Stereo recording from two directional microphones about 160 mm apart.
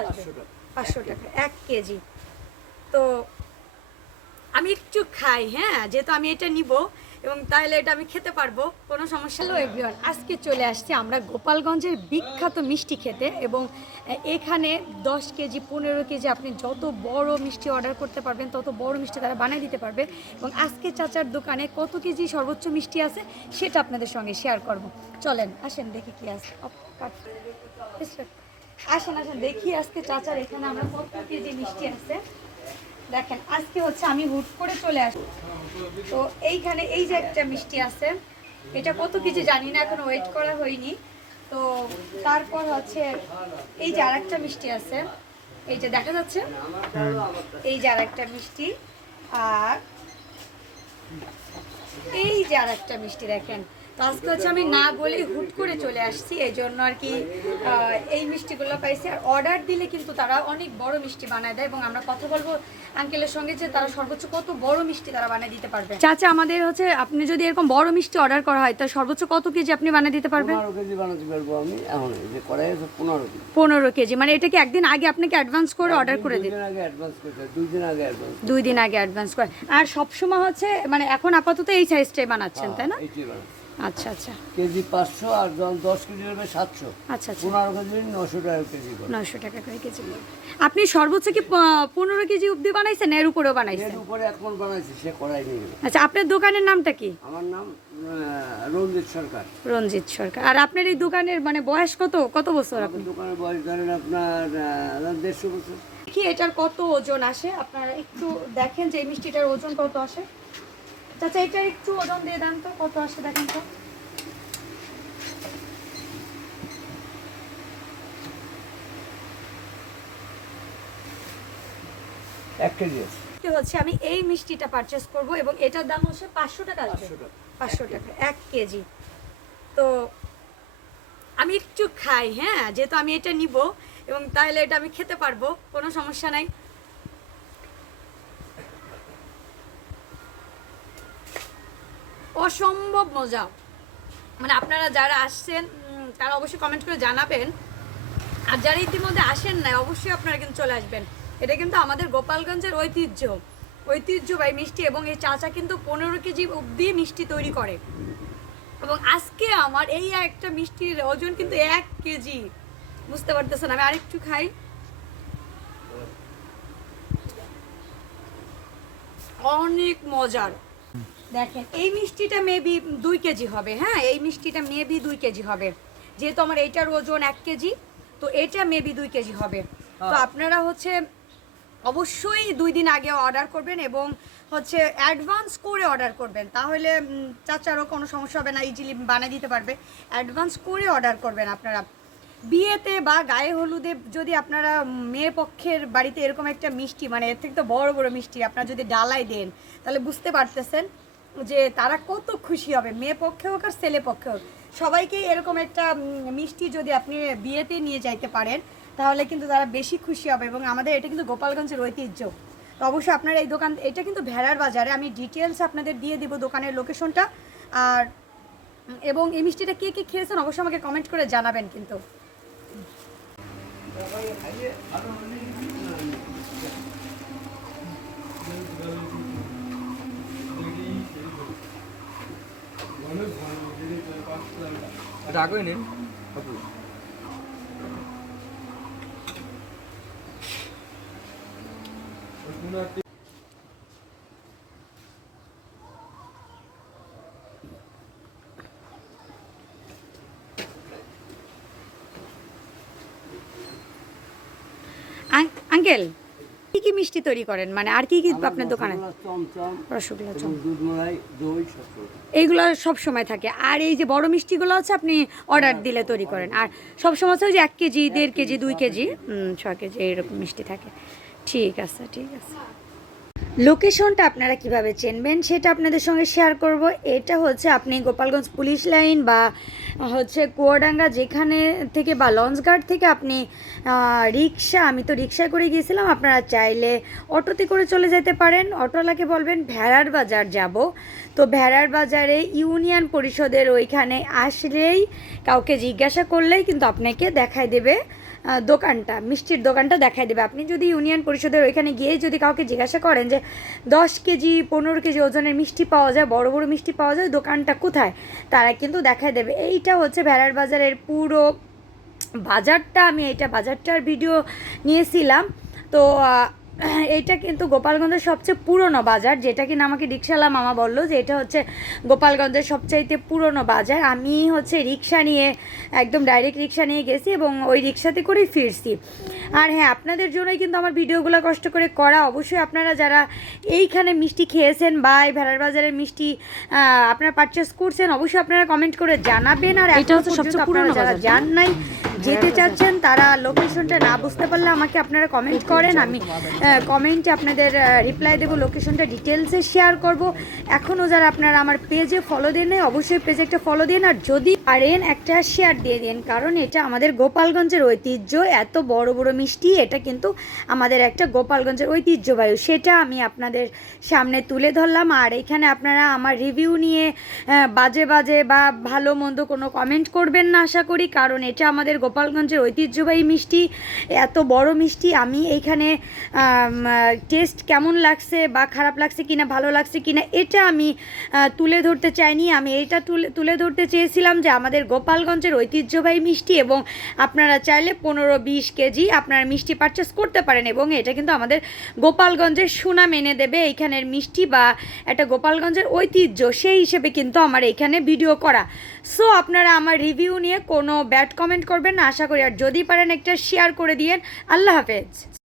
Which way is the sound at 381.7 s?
10° left (ahead or behind).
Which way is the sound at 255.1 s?
5° right (ahead or behind).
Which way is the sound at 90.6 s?
10° right (ahead or behind).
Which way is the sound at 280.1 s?
25° left (ahead or behind).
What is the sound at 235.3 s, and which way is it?
Speech, 15° right (ahead or behind).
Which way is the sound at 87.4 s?
15° right (ahead or behind).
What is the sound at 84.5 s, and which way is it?
Speech, 25° right (ahead or behind).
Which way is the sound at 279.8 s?
40° left (ahead or behind).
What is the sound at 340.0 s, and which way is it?
Speech, centre (ahead or behind).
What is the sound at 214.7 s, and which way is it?
Speech, 20° right (ahead or behind).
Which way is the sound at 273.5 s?
25° left (ahead or behind).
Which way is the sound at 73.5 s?
5° right (ahead or behind).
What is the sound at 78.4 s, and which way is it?
A woman's voice, 10° right (ahead or behind).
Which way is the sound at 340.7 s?
15° left (ahead or behind).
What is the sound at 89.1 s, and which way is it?
A woman's voice, 5° right (ahead or behind).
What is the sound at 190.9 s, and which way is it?
A woman's voice, 20° right (ahead or behind).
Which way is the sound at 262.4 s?
10° right (ahead or behind).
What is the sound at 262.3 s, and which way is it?
Speech, 10° right (ahead or behind).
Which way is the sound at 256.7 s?
Centre (ahead or behind).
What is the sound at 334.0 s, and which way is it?
Speech, 15° left (ahead or behind).